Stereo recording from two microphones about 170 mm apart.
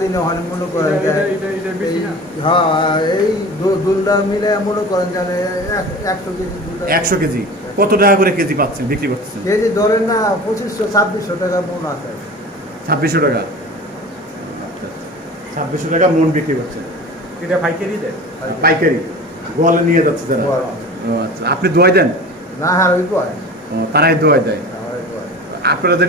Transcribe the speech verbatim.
মনে করেন হ্যাঁ এই দুলটা মিলে মনে করেন যে একশো কেজি একশো কেজি কত টাকা করে কেজি পাচ্ছেন বিক্রি করতেছেন? কেজি ধরেন না পঁচিশশো ছাব্বিশশো টাকা মন আছে। ছাব্বিশশো টাকা ছাব্বিশশো টাকা মন বিক্রি করছেন। এটা পাইকারি দেন? পাইকারি গোয়ালে নিয়ে যাচ্ছে যারা। ও আচ্ছা, আপনি দোয়াই দেন? না হ্যাঁ ওই দোয়াই, তারাই দোয়াই দেয়। আপনারা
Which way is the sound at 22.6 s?
15° left (ahead or behind).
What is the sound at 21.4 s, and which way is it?
A man's voice, 70° right (ahead or behind).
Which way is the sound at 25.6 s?
70° right (ahead or behind).